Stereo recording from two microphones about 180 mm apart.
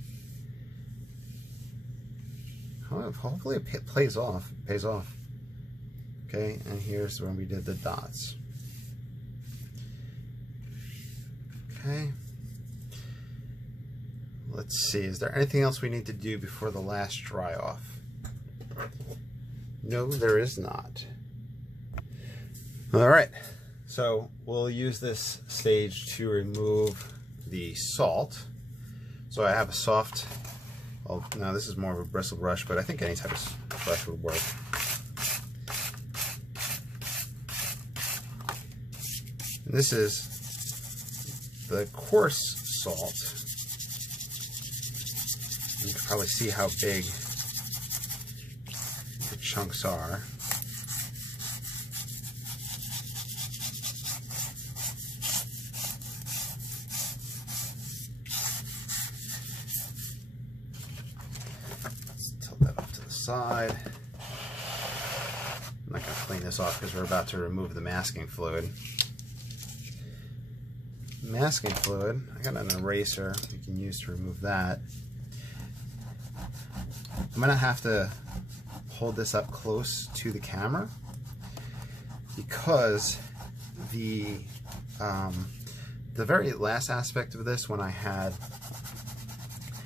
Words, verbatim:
Hopefully it plays off, pays off. Okay, and here's when we did the dots. Okay. Let's see, is there anything else we need to do before the last dry off? No, there is not. All right, so we'll use this stage to remove the salt. So I have a soft, well, now this is more of a bristle brush, but I think any type of brush would work. And this is the coarse salt. You can probably see how big the chunks are. Let's tilt that up to the side. I'm not going to clean this off because we're about to remove the masking fluid. Masking fluid, I got an eraser we can use to remove that. I'm going to have to hold this up close to the camera because the um, the very last aspect of this, when I had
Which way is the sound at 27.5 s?
Centre (ahead or behind).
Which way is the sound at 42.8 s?
Centre (ahead or behind).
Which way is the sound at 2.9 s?
15° right (ahead or behind).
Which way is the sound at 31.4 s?
5° right (ahead or behind).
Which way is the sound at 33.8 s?
Centre (ahead or behind).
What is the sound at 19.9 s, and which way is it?
Speech, centre (ahead or behind).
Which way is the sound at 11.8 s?
10° right (ahead or behind).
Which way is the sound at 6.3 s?
15° right (ahead or behind).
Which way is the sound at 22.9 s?
Centre (ahead or behind).